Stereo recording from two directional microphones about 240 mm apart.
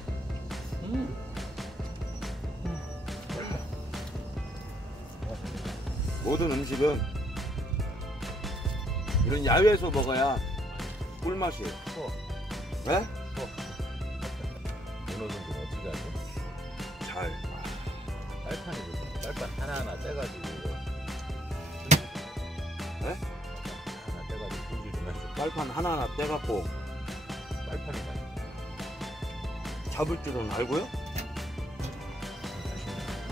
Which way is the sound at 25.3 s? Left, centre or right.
Centre.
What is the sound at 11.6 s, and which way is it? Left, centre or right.
Music, centre.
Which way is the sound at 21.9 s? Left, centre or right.
Right.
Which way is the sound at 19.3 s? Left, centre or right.
Centre.